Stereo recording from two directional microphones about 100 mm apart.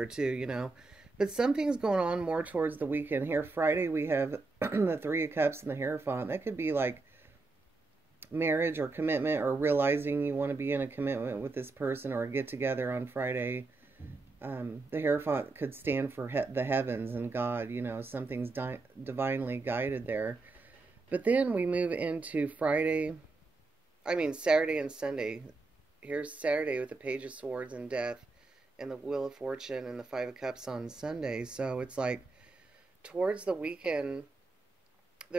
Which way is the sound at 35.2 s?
10° right (ahead or behind).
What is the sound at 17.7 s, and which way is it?
Speech, 20° right (ahead or behind).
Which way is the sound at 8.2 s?
20° right (ahead or behind).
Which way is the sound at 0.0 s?
10° right (ahead or behind).